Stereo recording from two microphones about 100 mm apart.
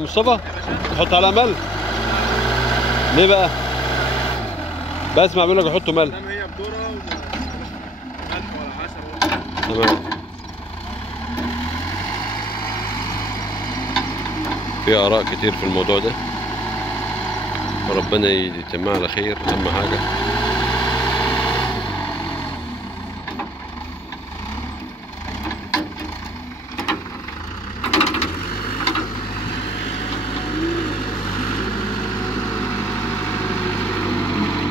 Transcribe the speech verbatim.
مصطفى حط على ملح. ليه بقى؟ بسمع بيقول لك احطوا ملح. هي بذره وملح ولا عسل ولا تمام. في اراء كتير في الموضوع ده، وربنا يتمها على خير. اهم حاجه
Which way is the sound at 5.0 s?
90° left.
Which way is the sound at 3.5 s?
50° left (ahead or behind).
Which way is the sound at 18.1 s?
45° left (ahead or behind).